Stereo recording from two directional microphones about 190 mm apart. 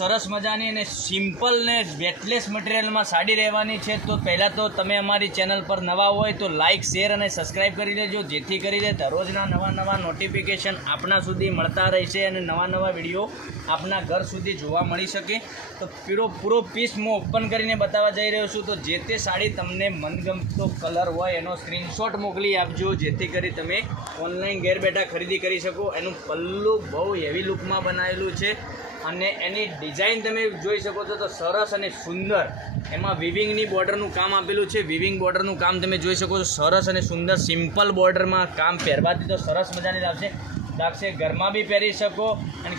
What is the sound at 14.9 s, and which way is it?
Speech, 55° right (ahead or behind).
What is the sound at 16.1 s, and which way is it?
A man's voice, 40° right (ahead or behind).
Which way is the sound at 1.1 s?
35° right (ahead or behind).